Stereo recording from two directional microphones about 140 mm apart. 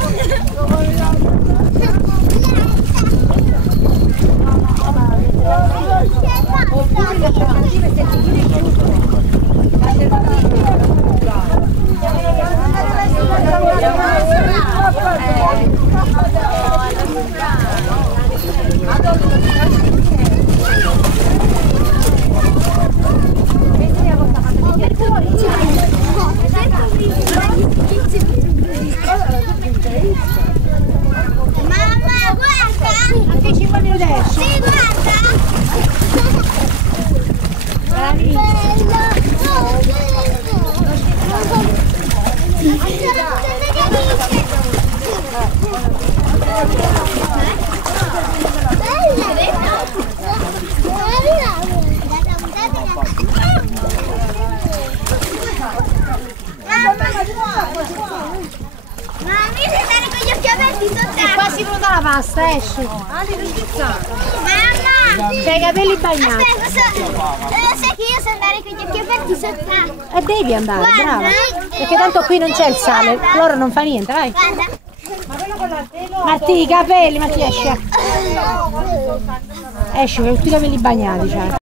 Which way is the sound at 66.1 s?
65° right (ahead or behind).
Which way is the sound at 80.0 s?
40° left (ahead or behind).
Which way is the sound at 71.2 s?
45° right (ahead or behind).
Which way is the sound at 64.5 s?
90° right.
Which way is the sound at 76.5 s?
40° left (ahead or behind).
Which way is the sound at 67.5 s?
35° right (ahead or behind).